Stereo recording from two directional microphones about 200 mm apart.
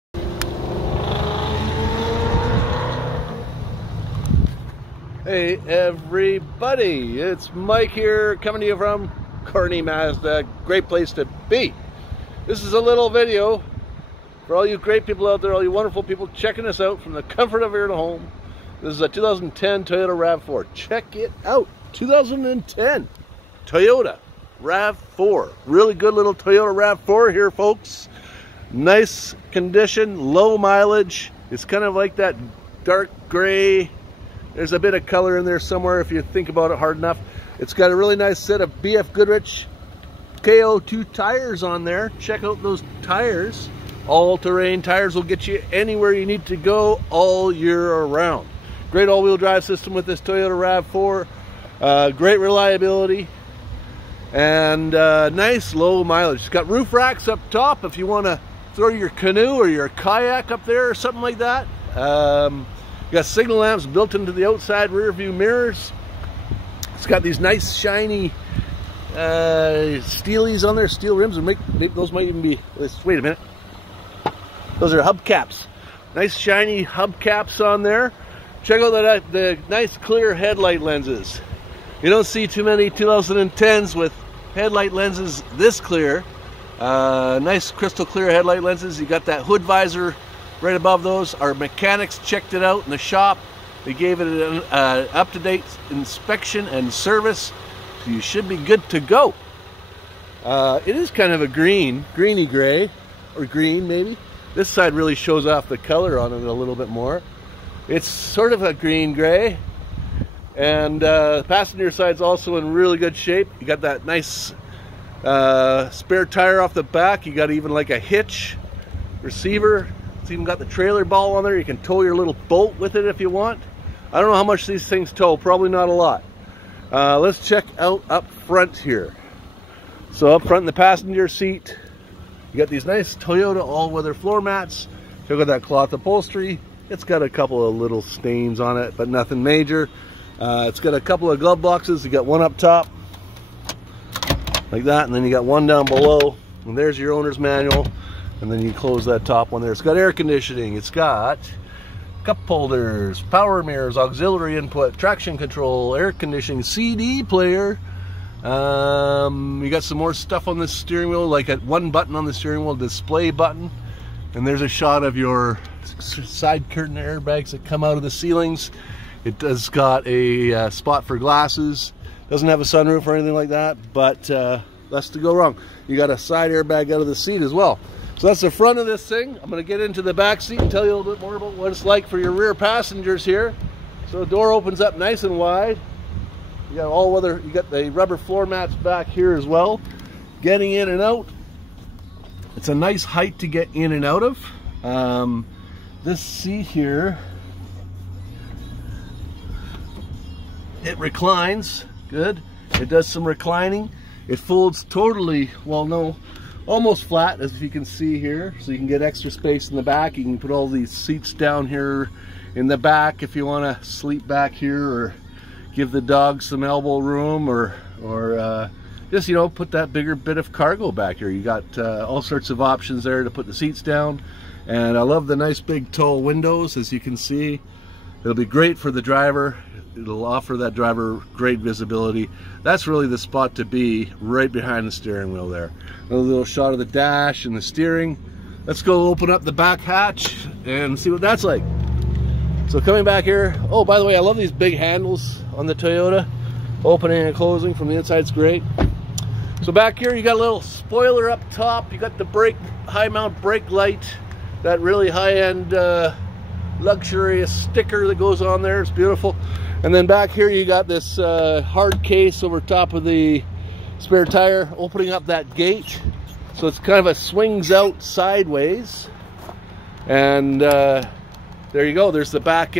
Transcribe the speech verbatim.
Hey everybody, it's Mike here, coming to you from Kearney Mazda. Great place to be. This is a little video for all you great people out there, all you wonderful people checking us out from the comfort of your home. This is a two thousand ten Toyota RAV four. Check it out. two thousand ten Toyota RAV four. Really good little Toyota RAV four here, folks. Nice condition, low mileage. It's kind of like that dark gray. There's a bit of color in there somewhere if you think about it hard enough. It's got a really nice set of B F Goodrich K O two tires on there. Check out those tires. All-terrain tires will get you anywhere you need to go all year around. Great all-wheel drive system with this Toyota RAV four. Uh, great reliability. And uh, nice low mileage. It's got roof racks up top if you want to throw your canoe or your kayak up there or something like that. Um, you got signal lamps built into the outside rear view mirrors. It's got these nice shiny uh, steelies on there, steel rims, and make, maybe those might even be, let's, wait a minute. Those are hubcaps. Nice shiny hubcaps on there. Check out the, the nice clear headlight lenses. You don't see too many two thousand tens with headlight lenses this clear. Uh, nice crystal clear headlight lenses. You got that hood visor right above those. Our mechanics checked it out in the shop. They gave it an uh, up-to-date inspection and service. So you should be good to go. Uh, it is kind of a green, greeny gray, or green maybe. This side really shows off the color on it a little bit more. It's sort of a green gray. And uh, the passenger side's also in really good shape. You got that nice uh, spare tire off the back. You got even like a hitch receiver. It's even got the trailer ball on there. You can tow your little boat with it if you want. I don't know how much these things tow. Probably not a lot. Uh, let's check out up front here. So up front in the passenger seat, you got these nice Toyota all-weather floor mats. Check out that cloth upholstery. It's got a couple of little stains on it, but nothing major. Uh, it's got a couple of glove boxes. You got one up top, like that, and then you got one down below. And there's your owner's manual. And then you close that top one there. It's got air conditioning. It's got cup holders, power mirrors, auxiliary input, traction control, air conditioning, C D player. Um, you got some more stuff on this steering wheel, like a one button on the steering wheel, display button. And there's a shot of your side curtain airbags that come out of the ceilings. It does got a uh, spot for glasses. Doesn't have a sunroof or anything like that, but uh, less to go wrong. You got a side airbag out of the seat as well. So that's the front of this thing. I'm going to get into the back seat and tell you a little bit more about what it's like for your rear passengers here. So the door opens up nice and wide. You got all weather. You got the rubber floor mats back here as well. Getting in and out. It's a nice height to get in and out of. Um, this seat here, it reclines. Good. It does some reclining. It folds totally. Well, no. Almost flat, as you can see here, so you can get extra space in the back. You can put all these seats down here in the back if you want to sleep back here, or give the dog some elbow room, or or uh, just, you know, put that bigger bit of cargo back here. You got uh, all sorts of options there to put the seats down. And I love the nice big tall windows, as you can see. It'll be great for the driver. It'll offer that driver great visibility. That's really the spot to be, right behind the steering wheel there. Another little shot of the dash and the steering. Let's go open up the back hatch and see what that's like. So coming back here, oh, by the way, I love these big handles on the Toyota. Opening and closing from the inside's great. So back here, you got a little spoiler up top. You got the brake, high mount brake light, that really high-end uh, luxurious sticker that goes on there. It's beautiful. And then back here you got this uh, hard case over top of the spare tire, opening up that gate. So it's kind of a swings out sideways. And uh, there you go. There's the back end.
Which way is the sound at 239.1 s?
55° left (ahead or behind).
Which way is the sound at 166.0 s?
15° left (ahead or behind).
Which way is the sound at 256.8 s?
10° left (ahead or behind).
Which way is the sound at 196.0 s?
30° left (ahead or behind).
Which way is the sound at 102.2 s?
20° left (ahead or behind).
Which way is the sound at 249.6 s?
10° right (ahead or behind).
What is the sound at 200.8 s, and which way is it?
Speech, 10° left (ahead or behind).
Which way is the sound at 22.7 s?
15° right (ahead or behind).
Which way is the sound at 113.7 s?
Centre (ahead or behind).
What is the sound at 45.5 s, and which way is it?
Speech, centre (ahead or behind).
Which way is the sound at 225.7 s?
50° left (ahead or behind).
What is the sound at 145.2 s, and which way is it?
Speech, 10° left (ahead or behind).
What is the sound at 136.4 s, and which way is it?
Speech, 15° left (ahead or behind).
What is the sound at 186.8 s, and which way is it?
Speech, 15° left (ahead or behind).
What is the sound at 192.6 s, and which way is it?
Speech, 10° left (ahead or behind).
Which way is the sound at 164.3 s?
5° left (ahead or behind).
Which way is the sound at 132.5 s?
10° left (ahead or behind).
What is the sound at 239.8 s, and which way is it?
Speech, 10° left (ahead or behind).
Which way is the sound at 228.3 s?
15° left (ahead or behind).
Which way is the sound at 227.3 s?
35° left (ahead or behind).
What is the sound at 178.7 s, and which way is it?
Speech, 10° left (ahead or behind).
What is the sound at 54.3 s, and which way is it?
Speech, 15° left (ahead or behind).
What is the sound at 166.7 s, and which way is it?
Speech, 5° left (ahead or behind).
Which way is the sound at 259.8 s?
15° right (ahead or behind).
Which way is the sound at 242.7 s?
20° right (ahead or behind).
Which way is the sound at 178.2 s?
40° left (ahead or behind).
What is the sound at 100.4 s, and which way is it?
Speech, 15° left (ahead or behind).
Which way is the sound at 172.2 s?
45° left (ahead or behind).